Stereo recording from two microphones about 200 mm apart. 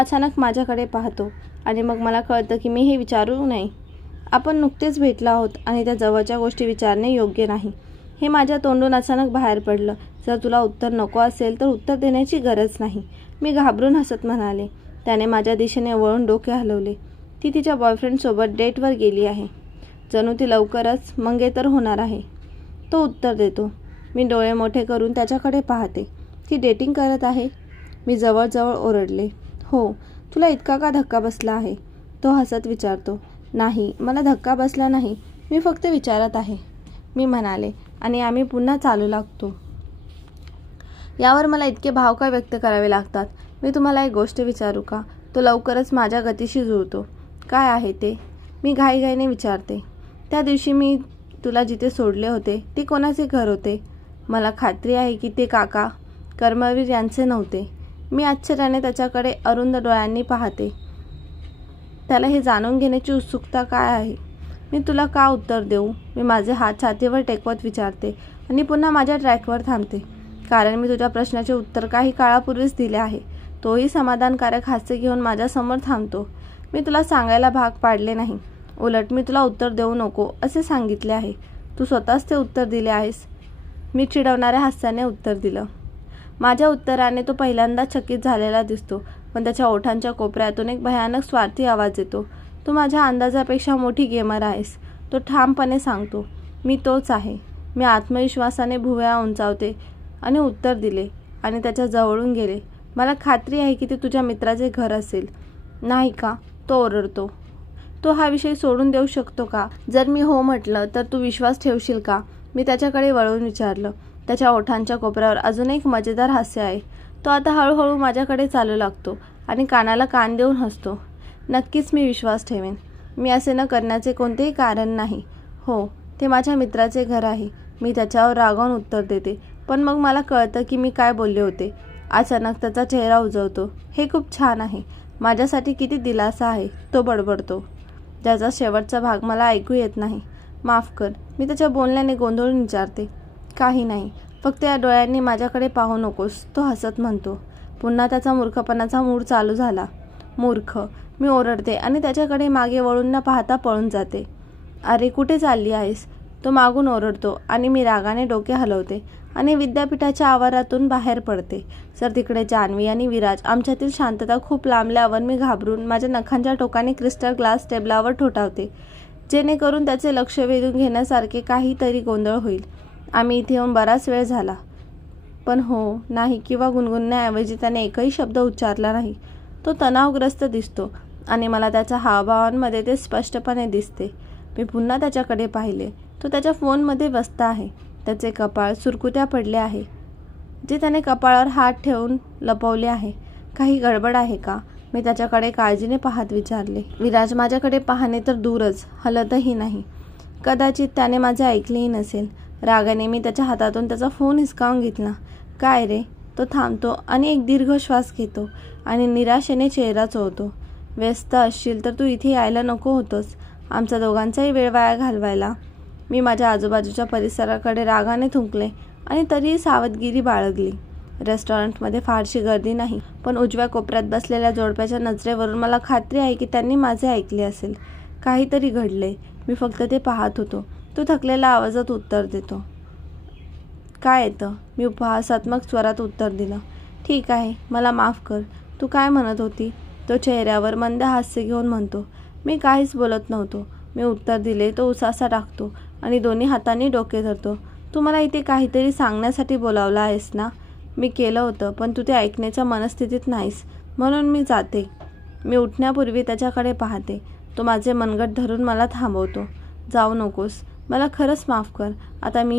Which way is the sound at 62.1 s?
15° left (ahead or behind).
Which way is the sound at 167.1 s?
15° left (ahead or behind).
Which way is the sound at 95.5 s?
10° left (ahead or behind).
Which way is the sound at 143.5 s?
15° left (ahead or behind).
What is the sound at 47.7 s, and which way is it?
A woman's voice, 15° left (ahead or behind).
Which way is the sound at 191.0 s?
15° left (ahead or behind).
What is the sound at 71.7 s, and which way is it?
A woman's voice, 15° left (ahead or behind).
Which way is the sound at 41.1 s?
20° left (ahead or behind).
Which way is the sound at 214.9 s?
15° left (ahead or behind).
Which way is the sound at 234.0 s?
15° left (ahead or behind).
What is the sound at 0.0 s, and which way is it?
A woman's voice, 10° left (ahead or behind).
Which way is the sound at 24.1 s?
10° left (ahead or behind).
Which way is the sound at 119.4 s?
10° left (ahead or behind).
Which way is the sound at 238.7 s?
10° left (ahead or behind).